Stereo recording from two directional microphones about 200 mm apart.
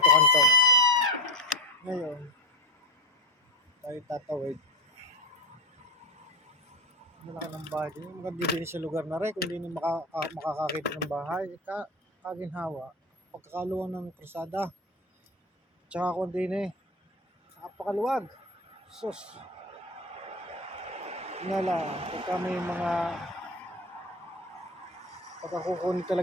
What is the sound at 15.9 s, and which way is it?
A man's voice, 5° right (ahead or behind).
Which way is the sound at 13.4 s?
10° right (ahead or behind).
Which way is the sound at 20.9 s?
30° right (ahead or behind).